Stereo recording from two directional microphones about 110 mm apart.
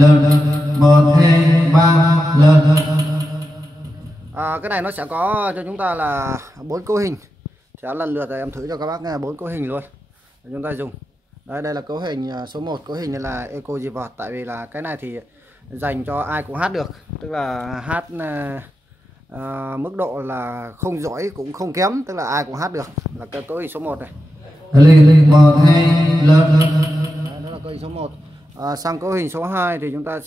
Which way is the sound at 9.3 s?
20° right (ahead or behind).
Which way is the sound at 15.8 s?
20° right (ahead or behind).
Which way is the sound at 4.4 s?
20° right (ahead or behind).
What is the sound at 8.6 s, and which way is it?
Speech, 40° right (ahead or behind).